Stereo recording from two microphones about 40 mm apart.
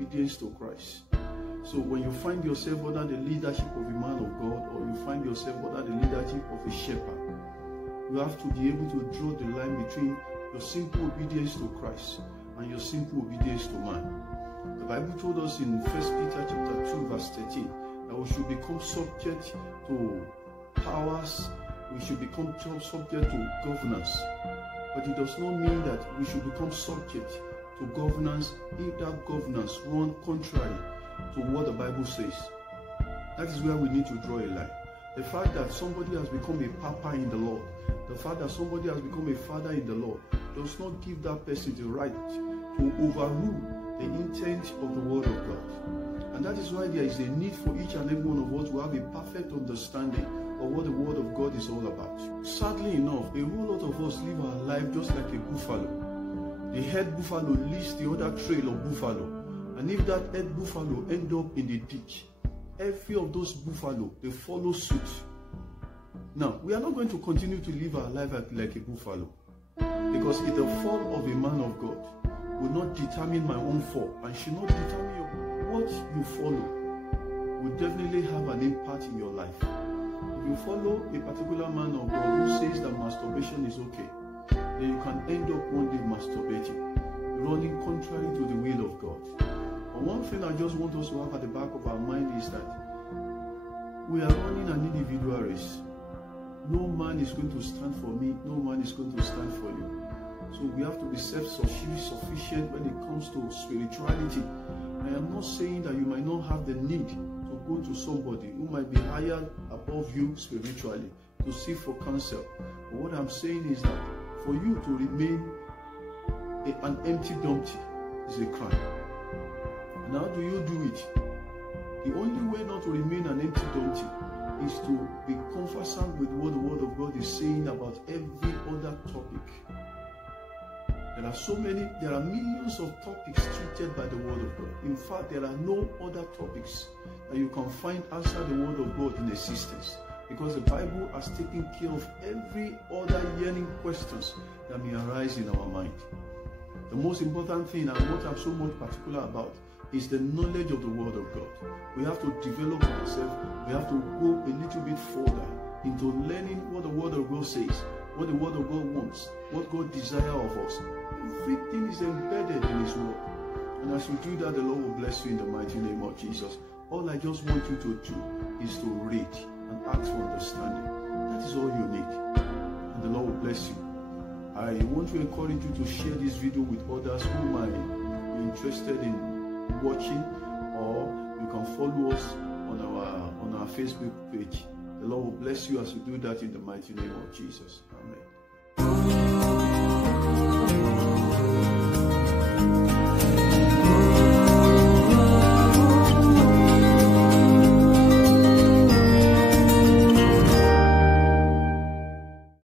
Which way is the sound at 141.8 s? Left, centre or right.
Right.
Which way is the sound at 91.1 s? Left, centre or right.
Centre.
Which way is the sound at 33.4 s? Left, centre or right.
Right.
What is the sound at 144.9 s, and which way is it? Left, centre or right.
Speech, right.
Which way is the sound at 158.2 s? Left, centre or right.
Right.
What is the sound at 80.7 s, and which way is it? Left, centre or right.
Music, right.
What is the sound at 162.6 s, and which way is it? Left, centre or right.
Speech, centre.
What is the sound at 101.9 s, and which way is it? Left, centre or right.
Speech, right.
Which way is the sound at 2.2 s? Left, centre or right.
Right.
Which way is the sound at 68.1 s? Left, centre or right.
Right.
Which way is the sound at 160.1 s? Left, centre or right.
Centre.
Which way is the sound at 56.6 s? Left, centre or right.
Right.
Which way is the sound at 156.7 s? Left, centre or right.
Centre.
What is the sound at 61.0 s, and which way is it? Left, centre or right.
Speech, right.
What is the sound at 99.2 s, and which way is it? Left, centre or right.
Speech, centre.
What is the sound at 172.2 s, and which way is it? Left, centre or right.
Music, centre.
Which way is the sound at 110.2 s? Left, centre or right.
Right.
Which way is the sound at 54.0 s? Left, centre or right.
Right.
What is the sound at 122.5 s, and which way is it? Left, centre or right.
Speech, centre.